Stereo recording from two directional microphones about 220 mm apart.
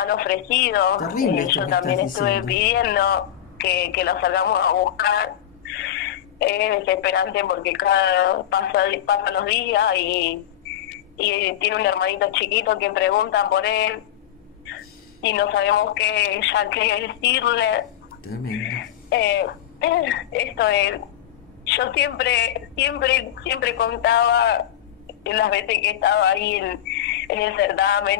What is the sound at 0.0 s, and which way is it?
A woman's voice, 45° left (ahead or behind).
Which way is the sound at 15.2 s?
50° left (ahead or behind).